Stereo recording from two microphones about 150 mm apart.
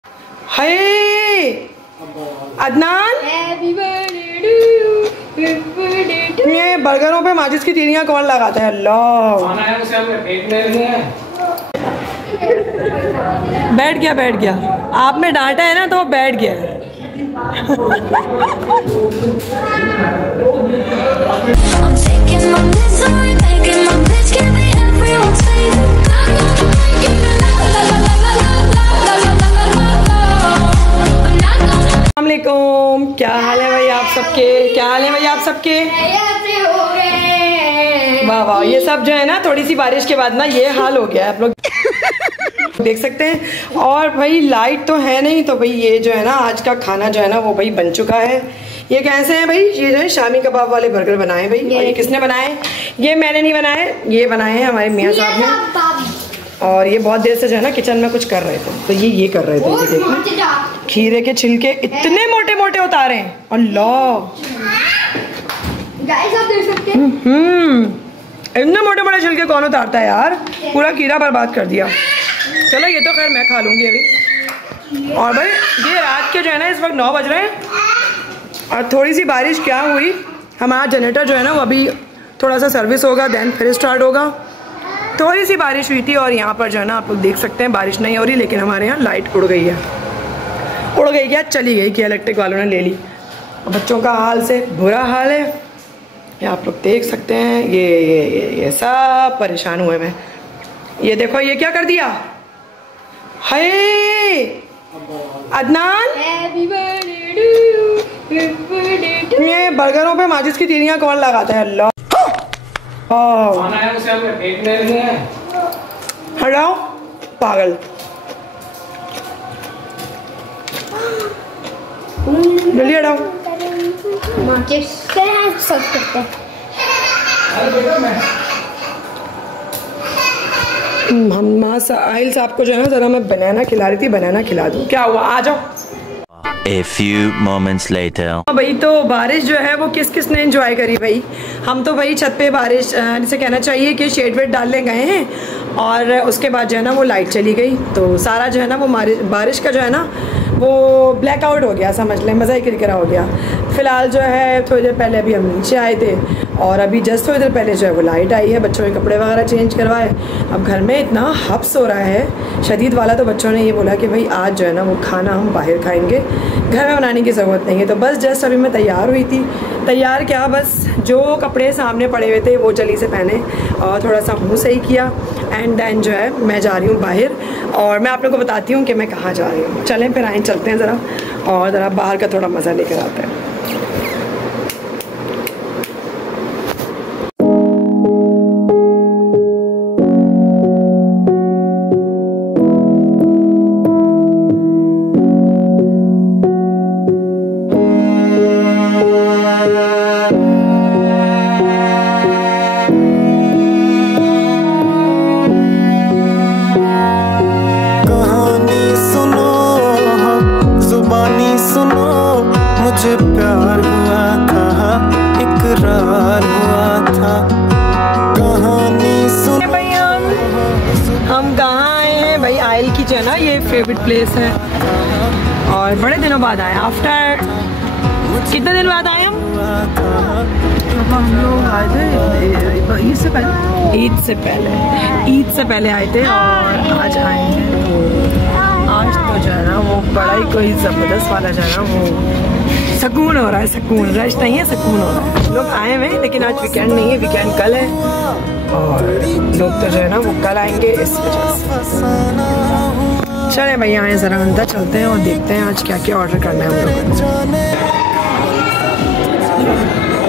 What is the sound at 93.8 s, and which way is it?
Speech, 20° left (ahead or behind).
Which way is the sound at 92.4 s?
5° left (ahead or behind).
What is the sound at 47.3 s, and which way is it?
A woman's voice, 5° left (ahead or behind).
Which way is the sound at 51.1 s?
Centre (ahead or behind).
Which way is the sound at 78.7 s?
20° left (ahead or behind).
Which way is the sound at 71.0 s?
10° left (ahead or behind).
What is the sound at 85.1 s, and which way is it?
Speech, 20° left (ahead or behind).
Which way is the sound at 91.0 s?
20° left (ahead or behind).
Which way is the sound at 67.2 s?
10° left (ahead or behind).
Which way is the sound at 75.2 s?
15° left (ahead or behind).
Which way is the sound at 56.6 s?
10° left (ahead or behind).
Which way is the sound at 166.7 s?
Centre (ahead or behind).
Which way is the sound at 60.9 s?
10° left (ahead or behind).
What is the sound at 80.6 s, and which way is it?
Speech, 25° left (ahead or behind).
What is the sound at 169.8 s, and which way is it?
Speech, 5° left (ahead or behind).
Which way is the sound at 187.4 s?
Centre (ahead or behind).